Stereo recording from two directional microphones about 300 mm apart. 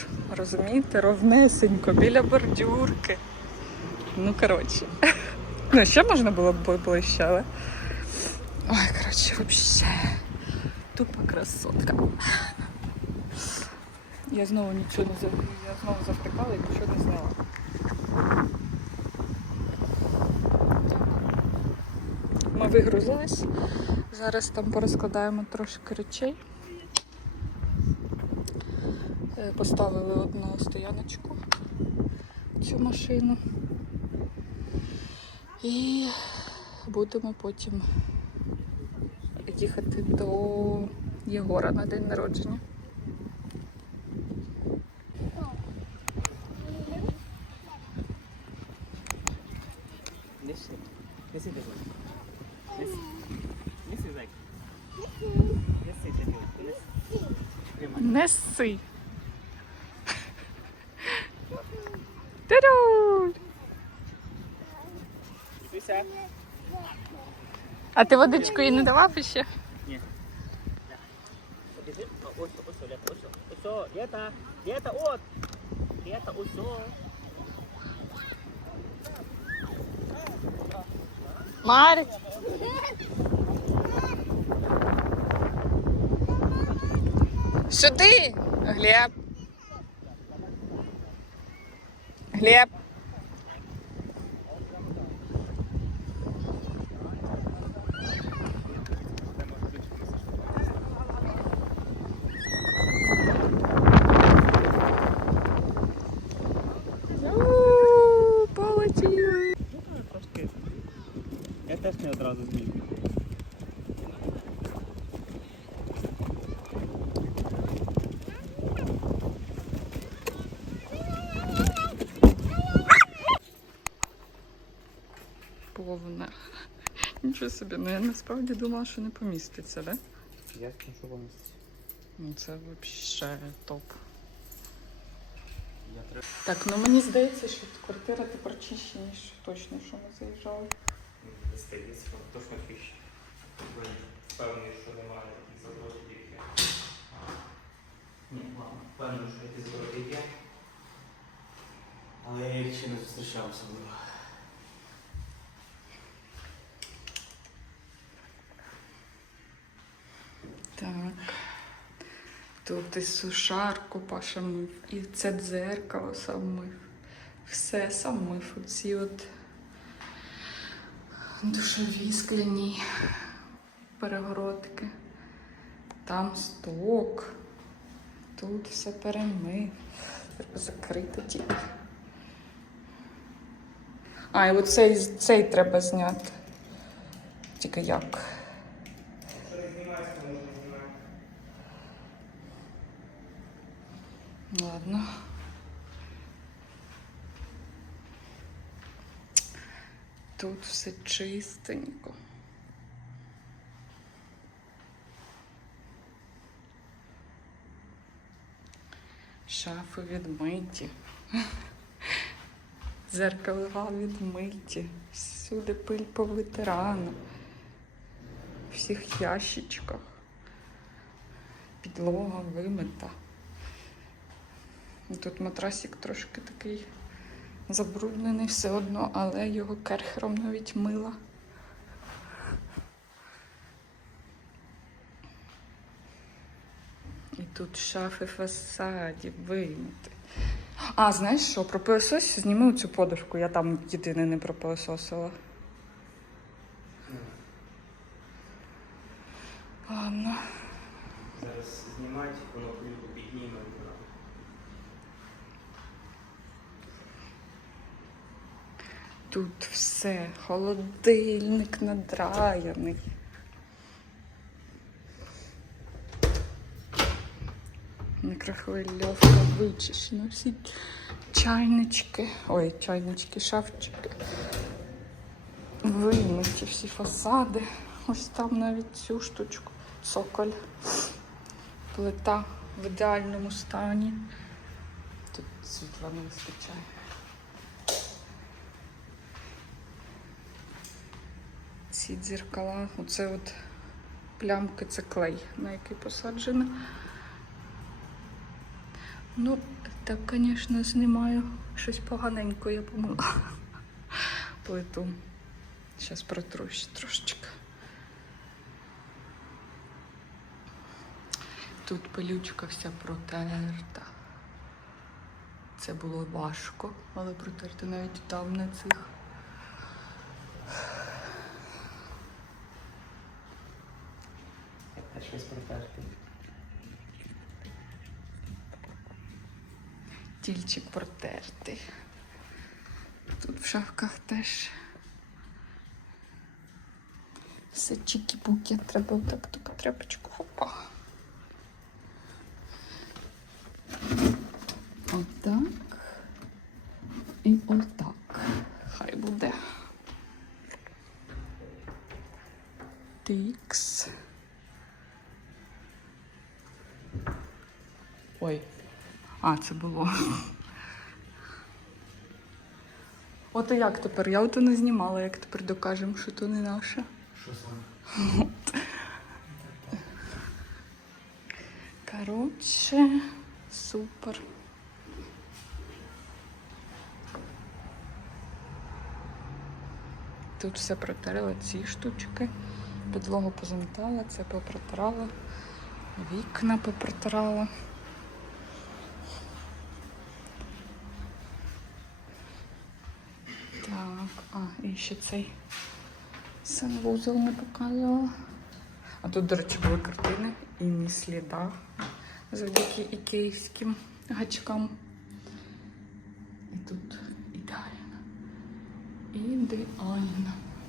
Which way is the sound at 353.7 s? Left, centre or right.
Centre.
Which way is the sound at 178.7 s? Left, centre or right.
Centre.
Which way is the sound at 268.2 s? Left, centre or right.
Centre.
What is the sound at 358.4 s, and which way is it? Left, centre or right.
Music, centre.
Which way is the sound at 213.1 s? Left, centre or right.
Centre.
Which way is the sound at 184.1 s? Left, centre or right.
Centre.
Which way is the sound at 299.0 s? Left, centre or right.
Centre.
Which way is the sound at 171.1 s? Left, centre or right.
Centre.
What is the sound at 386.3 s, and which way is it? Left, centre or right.
Speech, centre.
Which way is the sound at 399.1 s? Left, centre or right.
Centre.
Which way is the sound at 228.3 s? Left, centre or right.
Centre.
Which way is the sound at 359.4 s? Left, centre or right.
Centre.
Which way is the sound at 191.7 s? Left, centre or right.
Centre.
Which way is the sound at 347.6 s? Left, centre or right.
Left.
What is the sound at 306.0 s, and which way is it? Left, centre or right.
A woman's voice, centre.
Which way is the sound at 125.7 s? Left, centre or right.
Centre.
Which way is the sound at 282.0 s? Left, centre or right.
Centre.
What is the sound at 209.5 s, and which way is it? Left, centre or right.
Speech, centre.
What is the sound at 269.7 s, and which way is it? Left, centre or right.
A woman's voice, centre.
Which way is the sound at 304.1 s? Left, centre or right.
Centre.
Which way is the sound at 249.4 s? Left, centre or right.
Centre.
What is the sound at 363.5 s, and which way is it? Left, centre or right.
Speech, centre.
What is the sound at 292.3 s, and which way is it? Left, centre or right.
A woman's voice, centre.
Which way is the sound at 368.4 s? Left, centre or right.
Centre.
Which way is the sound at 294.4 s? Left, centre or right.
Centre.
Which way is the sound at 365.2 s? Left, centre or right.
Centre.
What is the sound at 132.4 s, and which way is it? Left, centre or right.
Speech, centre.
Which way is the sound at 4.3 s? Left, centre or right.
Centre.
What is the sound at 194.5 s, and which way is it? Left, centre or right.
Speech, centre.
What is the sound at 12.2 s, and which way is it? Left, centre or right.
Crow, centre.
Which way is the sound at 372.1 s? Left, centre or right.
Centre.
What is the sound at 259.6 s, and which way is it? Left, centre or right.
A woman's voice, centre.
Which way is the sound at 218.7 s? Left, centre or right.
Centre.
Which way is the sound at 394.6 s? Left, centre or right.
Centre.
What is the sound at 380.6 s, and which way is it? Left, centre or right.
Speech, centre.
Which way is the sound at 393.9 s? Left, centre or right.
Centre.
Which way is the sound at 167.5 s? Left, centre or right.
Centre.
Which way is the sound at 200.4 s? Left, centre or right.
Centre.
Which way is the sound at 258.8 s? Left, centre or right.
Centre.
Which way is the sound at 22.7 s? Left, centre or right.
Left.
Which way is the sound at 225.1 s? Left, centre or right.
Centre.